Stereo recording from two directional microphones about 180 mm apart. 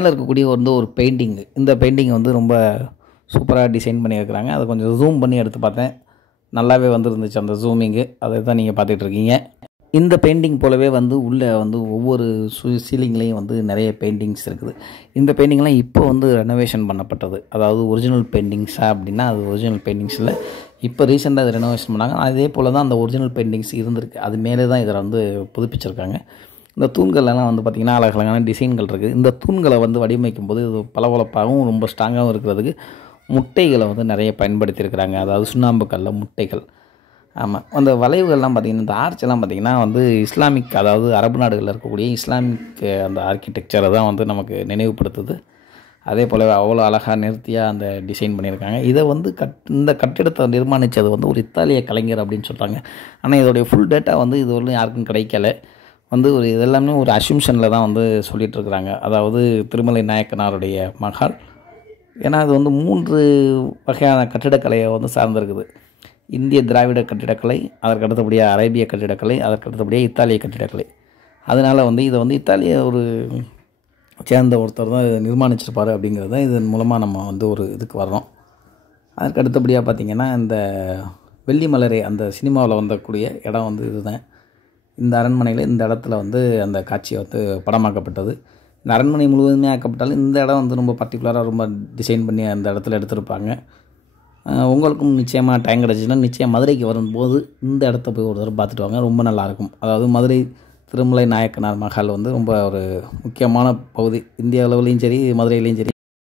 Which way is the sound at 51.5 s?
25° left (ahead or behind).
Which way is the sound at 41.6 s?
30° left (ahead or behind).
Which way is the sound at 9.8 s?
50° left (ahead or behind).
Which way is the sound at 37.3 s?
20° left (ahead or behind).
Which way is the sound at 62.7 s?
15° left (ahead or behind).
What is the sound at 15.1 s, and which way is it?
Speech, 40° left (ahead or behind).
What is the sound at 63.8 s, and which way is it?
Speech, 30° left (ahead or behind).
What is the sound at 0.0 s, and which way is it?
Speech, 35° left (ahead or behind).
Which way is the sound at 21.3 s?
25° left (ahead or behind).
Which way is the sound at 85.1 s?
20° left (ahead or behind).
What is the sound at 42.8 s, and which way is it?
Speech, 30° left (ahead or behind).